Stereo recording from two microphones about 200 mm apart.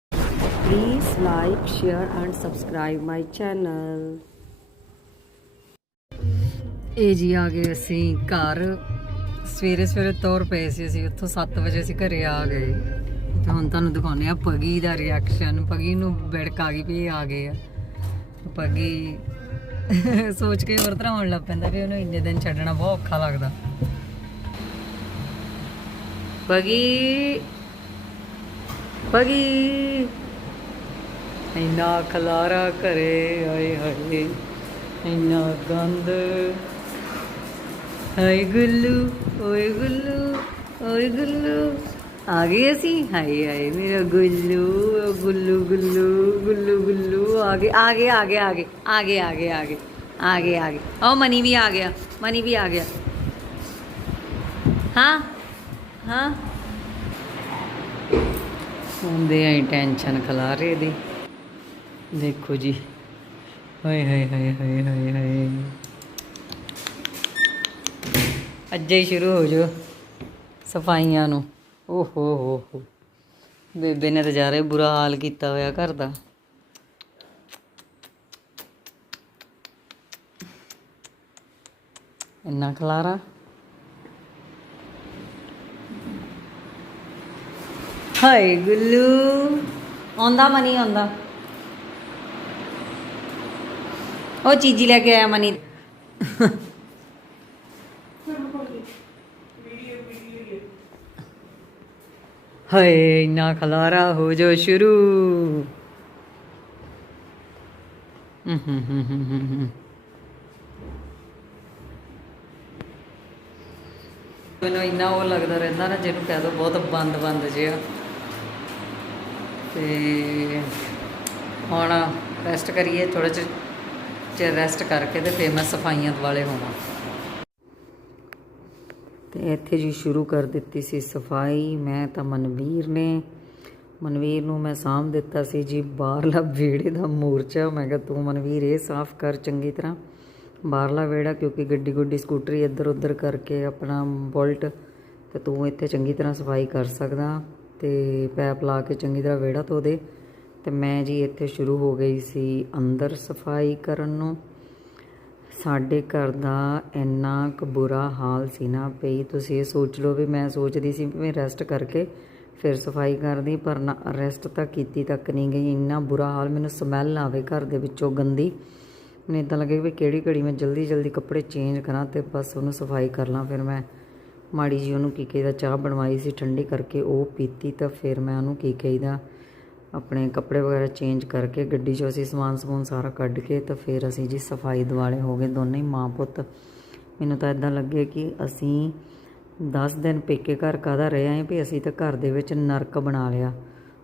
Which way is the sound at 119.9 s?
Centre (ahead or behind).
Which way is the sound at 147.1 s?
5° right (ahead or behind).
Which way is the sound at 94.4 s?
15° right (ahead or behind).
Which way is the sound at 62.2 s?
5° right (ahead or behind).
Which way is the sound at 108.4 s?
5° right (ahead or behind).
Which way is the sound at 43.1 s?
5° right (ahead or behind).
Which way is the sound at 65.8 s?
30° right (ahead or behind).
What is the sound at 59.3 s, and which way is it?
A woman's voice, 5° right (ahead or behind).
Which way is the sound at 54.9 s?
5° right (ahead or behind).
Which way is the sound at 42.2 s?
10° right (ahead or behind).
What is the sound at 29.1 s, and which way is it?
Mantra, 15° right (ahead or behind).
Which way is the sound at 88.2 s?
15° right (ahead or behind).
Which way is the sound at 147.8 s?
5° left (ahead or behind).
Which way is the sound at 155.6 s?
5° left (ahead or behind).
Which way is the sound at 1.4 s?
5° left (ahead or behind).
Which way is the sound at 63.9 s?
5° right (ahead or behind).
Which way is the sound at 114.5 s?
Centre (ahead or behind).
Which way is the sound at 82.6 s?
20° right (ahead or behind).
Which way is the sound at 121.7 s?
5° right (ahead or behind).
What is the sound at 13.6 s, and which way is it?
Speech, centre (ahead or behind).